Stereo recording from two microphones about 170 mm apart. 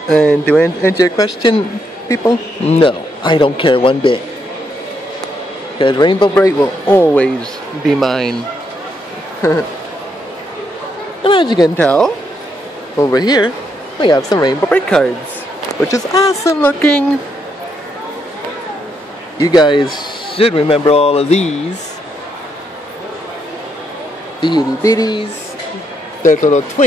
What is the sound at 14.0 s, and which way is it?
Speech, 20° left (ahead or behind).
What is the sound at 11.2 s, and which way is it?
Speech, 25° left (ahead or behind).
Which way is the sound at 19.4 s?
25° left (ahead or behind).